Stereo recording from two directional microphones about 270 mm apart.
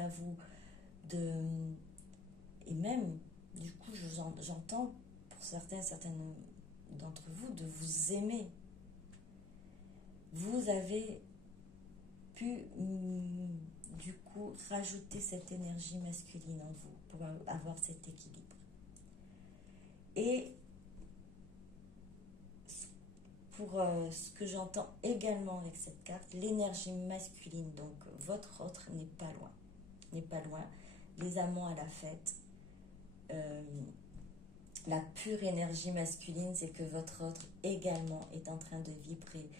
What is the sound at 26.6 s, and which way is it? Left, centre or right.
A woman's voice, right.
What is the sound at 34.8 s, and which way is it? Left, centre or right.
A woman's voice, right.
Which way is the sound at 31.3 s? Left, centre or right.
Right.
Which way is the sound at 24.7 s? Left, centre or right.
Right.